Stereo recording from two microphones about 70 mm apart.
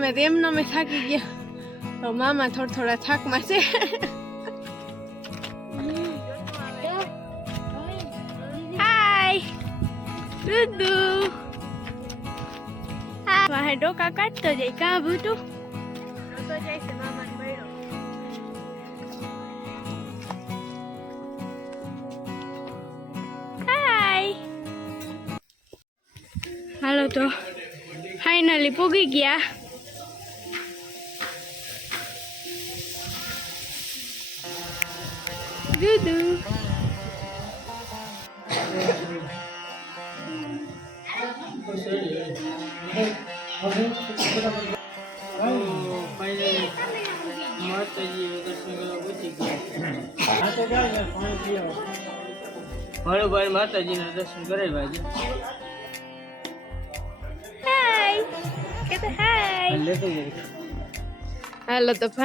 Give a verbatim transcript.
અમે તેમ અમે થાકી ગયા તો મામા થોડા થોડા થાકમાં છે. હાય દુદુ હા વાહે ડોકા કાઢતો જાય કા ભૂતું તો જાય છે મામાને બૈરો. હાય હાલો તો ફાઇનલી પૂગી ગયા. Dudu. ભાઈ માતાજીના દર્શન કરાવ્યા છે. હાય કે તો હાય હાલો તો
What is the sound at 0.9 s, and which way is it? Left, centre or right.
Speech, centre.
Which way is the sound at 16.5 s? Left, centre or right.
Centre.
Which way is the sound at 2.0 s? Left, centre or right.
Centre.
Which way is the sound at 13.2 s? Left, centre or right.
Centre.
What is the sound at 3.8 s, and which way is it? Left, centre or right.
Speech, right.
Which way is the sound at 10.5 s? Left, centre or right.
Centre.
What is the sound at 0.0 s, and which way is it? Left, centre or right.
Speech, centre.